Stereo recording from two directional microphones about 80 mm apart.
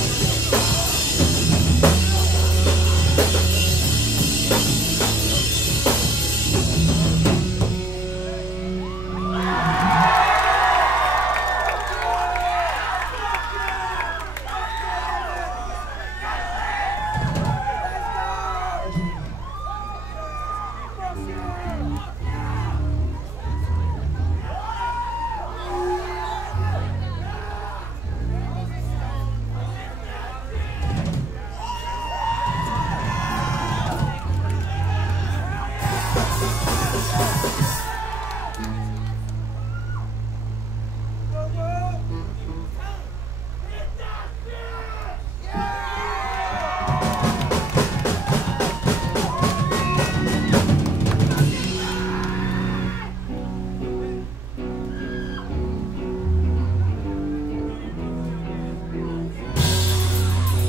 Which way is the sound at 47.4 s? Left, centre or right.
Left.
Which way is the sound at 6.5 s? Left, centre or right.
Left.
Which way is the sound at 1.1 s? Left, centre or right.
Left.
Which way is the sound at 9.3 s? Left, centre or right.
Centre.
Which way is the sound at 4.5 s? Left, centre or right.
Left.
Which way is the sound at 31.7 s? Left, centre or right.
Centre.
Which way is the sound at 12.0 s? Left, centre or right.
Left.